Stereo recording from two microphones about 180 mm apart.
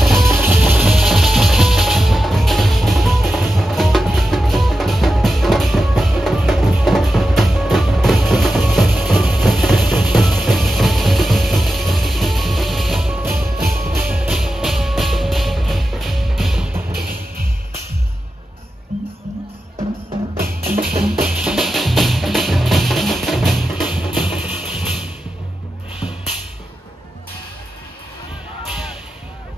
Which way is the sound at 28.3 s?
5° right (ahead or behind).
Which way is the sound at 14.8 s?
Centre (ahead or behind).